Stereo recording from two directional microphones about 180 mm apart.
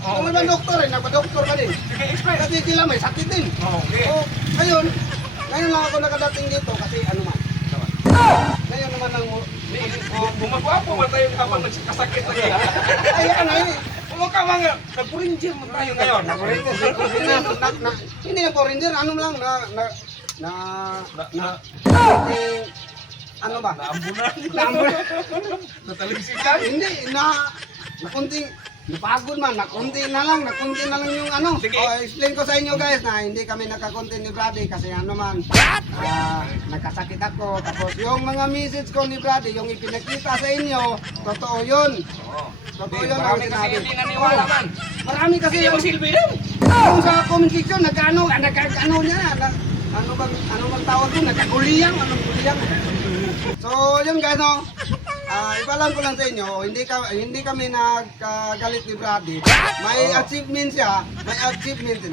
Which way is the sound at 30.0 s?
Centre (ahead or behind).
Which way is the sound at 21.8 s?
Centre (ahead or behind).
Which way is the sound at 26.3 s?
Centre (ahead or behind).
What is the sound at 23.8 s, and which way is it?
Speech, centre (ahead or behind).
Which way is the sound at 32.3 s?
30° left (ahead or behind).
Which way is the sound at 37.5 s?
Centre (ahead or behind).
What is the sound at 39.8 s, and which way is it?
Speech, centre (ahead or behind).